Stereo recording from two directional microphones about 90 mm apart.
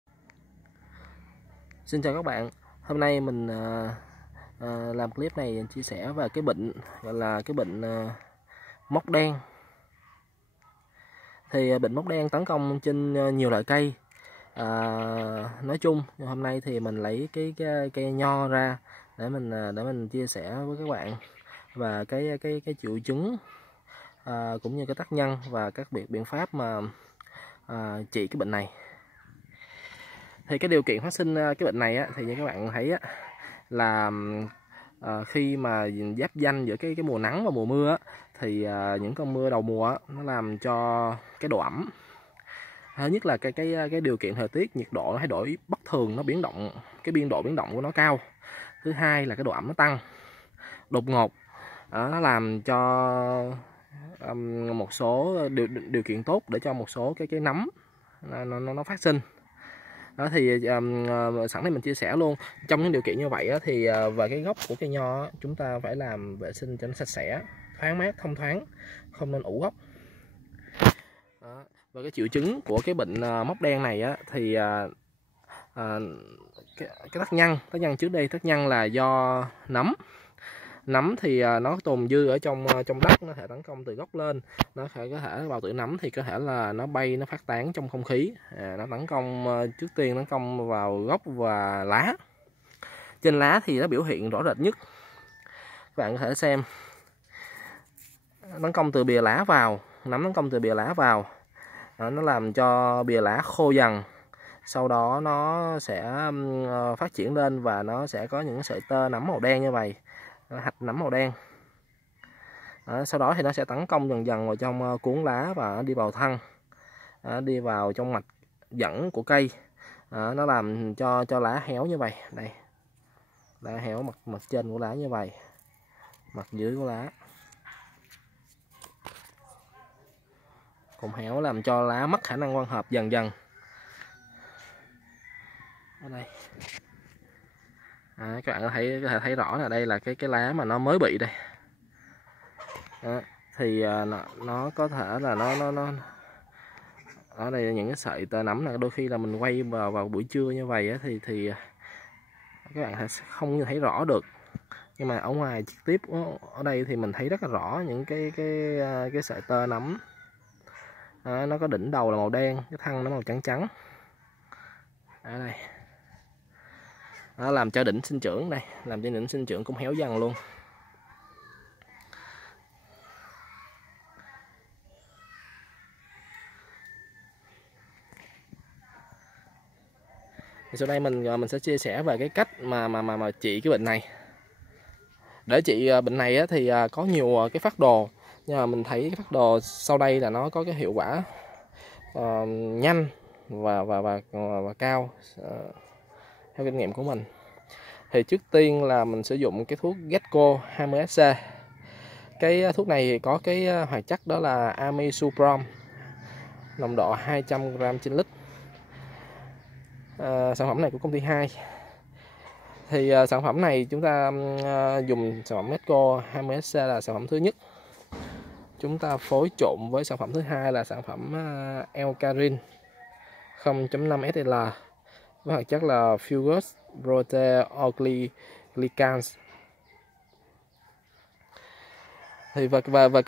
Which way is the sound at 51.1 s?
20° left (ahead or behind).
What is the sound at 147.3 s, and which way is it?
Speech, 25° left (ahead or behind).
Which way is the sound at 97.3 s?
20° left (ahead or behind).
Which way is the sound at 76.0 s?
5° left (ahead or behind).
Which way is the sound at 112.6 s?
20° left (ahead or behind).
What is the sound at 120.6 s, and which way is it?
Speech, 10° left (ahead or behind).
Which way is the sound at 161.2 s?
30° left (ahead or behind).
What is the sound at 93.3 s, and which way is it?
Speech, 25° left (ahead or behind).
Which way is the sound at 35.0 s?
25° left (ahead or behind).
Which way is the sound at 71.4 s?
5° left (ahead or behind).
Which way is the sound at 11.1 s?
20° left (ahead or behind).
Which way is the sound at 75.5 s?
25° left (ahead or behind).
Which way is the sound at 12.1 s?
20° left (ahead or behind).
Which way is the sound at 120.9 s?
25° left (ahead or behind).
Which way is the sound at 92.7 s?
25° left (ahead or behind).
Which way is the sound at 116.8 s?
25° left (ahead or behind).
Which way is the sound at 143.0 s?
25° left (ahead or behind).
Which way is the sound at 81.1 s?
15° left (ahead or behind).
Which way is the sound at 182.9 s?
Centre (ahead or behind).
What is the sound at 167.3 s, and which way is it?
Speech, 10° left (ahead or behind).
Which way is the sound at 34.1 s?
15° left (ahead or behind).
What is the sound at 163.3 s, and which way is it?
Speech, 30° left (ahead or behind).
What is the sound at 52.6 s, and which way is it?
Speech, 25° left (ahead or behind).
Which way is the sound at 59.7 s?
25° left (ahead or behind).